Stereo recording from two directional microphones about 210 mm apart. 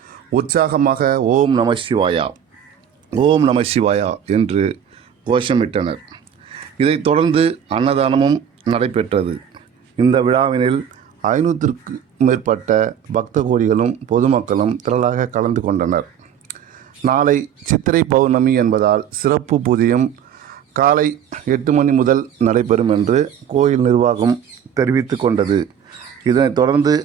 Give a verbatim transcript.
உற்சாகமாக ஓம் நம சிவாயா, ஓம் நம சிவாயா என்று கோஷமிட்டனர். இதைத் தொடர்ந்து அன்னதானமும் நடைபெற்றது. இந்த விழாவினில் ஐநூற்றுக்கு மேற்பட்ட பக்த கோடிகளும் பொதுமக்களும் திரளாக கலந்து கொண்டனர். நாளை சித்திரை பௌர்ணமி என்பதால் சிறப்பு பூஜையும் காலை எட்டு மணி முதல் நடைபெறும் என்று கோயில் நிர்வாகம் தெரிவித்து கொண்டது. இதனைத் தொடர்ந்து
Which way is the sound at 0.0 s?
45° right (ahead or behind).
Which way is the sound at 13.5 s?
40° right (ahead or behind).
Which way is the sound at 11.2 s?
35° right (ahead or behind).